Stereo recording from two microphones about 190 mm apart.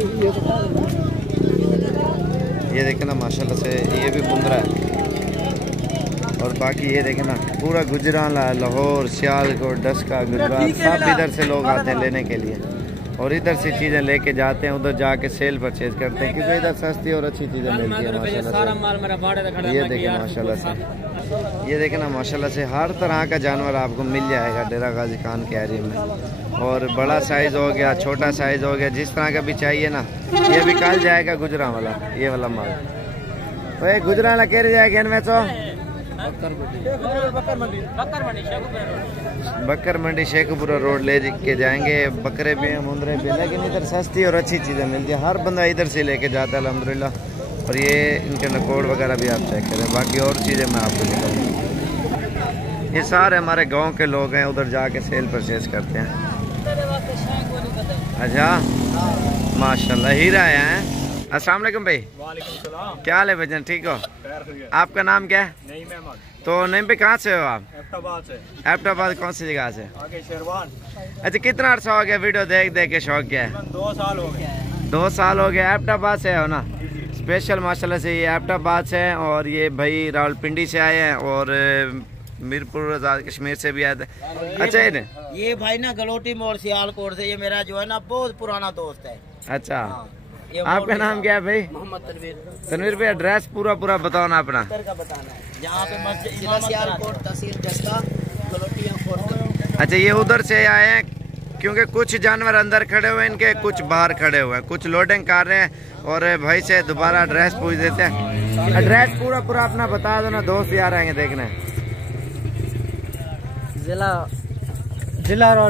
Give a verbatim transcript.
ये देखे ना माशाल्लाह से ये भी मुंद्रा है। और बाकी ये देखे ना पूरा गुजरांवाला, लाहौर, सियालकोट, डस्का, गुजरात सब इधर से लोग आते हैं लेने के लिए और इधर से चीज़ें लेके जाते हैं, उधर जाके सेल परचेज करते हैं क्योंकि इधर सस्ती और अच्छी चीज़ें मिलती है माशाल्लाह से। ये देखे माशाल्लाह से, ये देखे ना माशाल्लाह से हर तरह का जानवर आपको मिल जाएगा डेरा गाजी खान के एरिया में। और बड़ा साइज़ हो गया, छोटा साइज़ हो गया, जिस तरह का भी चाहिए ना ये भी कल जाएगा गुजरांवाला। ये वाला माल तो ये गुजरांवाला कह रही जाएगा में तो बकर मंडी शेखपुरा रोड ले के जाएंगे। बकरे भी हैं, मुंदरे भी, लेकिन इधर सस्ती और अच्छी चीज़ें मिलती है। हर बंदा इधर से लेके जाता है अल्हम्दुलिल्लाह। और ये इनके नकोड़ वगैरह भी आप चेक करें, बाकी और चीज़ें मैं आपको दिखाऊंगा। ये सारे हमारे गांव के लोग हैं, उधर जाके सेल परचेज करते हैं। अच्छा माशाल्लाह हीरा है। अस्सलाम वालेकुम भाई। वालेकुम सलाम। क्या हाल है भाईजान, ठीक हो? आपका नाम क्या है? नईम अहमद। तो नईम भाई कहाँ से हो आप? एबटाबाद से। एबटाबाद कौन सी जगह से? आगे शेरवान। अच्छा कितना अर्सा हो गया वीडियो देख देख के शौक क्या है? दो साल हो गए। दो साल हो गया। एबटाबाद से हो ना? स्पेशल माशाल्लाह से ये एबटाबाद से हैं और ये भाई रावलपिंडी से आए हैं और मीरपुर आजाद कश्मीर से भी आए थे। अच्छा ये ये भाई ना गलोटी मोड़ सियालकोट से, ये मेरा जो है ना बहुत पुराना दोस्त है। अच्छा आपका नाम क्या है भाई? मोहम्मद तनवीर। तनवीर भाई एड्रेस पूरा पूरा बताओ ना अपना। का बताना है जहाँ पे मस्जिद सियालकोट तहसील जस्ता गलोटियां। अच्छा ये उधर से आए हैं क्योंकि कुछ जानवर अंदर खड़े हुए हैं इनके, कुछ बाहर खड़े हुए हैं, कुछ लोडिंग कर रहे हैं। और भाई से दोबारा एड्रेस पूछ देते हैं। एड्रेस पूरा पूरा अपना बता दो ना, दोस्त यार आएंगे देखने। जिला जिला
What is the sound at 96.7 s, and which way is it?
Speech, 20° left (ahead or behind).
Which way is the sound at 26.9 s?
Centre (ahead or behind).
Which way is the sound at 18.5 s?
60° right (ahead or behind).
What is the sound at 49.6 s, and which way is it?
Speech, 55° left (ahead or behind).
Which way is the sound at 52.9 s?
5° left (ahead or behind).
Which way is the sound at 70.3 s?
15° left (ahead or behind).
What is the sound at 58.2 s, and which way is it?
Speech, 5° left (ahead or behind).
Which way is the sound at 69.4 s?
Centre (ahead or behind).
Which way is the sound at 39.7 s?
10° right (ahead or behind).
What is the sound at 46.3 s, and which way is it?
Speech, centre (ahead or behind).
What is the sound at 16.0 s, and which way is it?
Speech, 15° right (ahead or behind).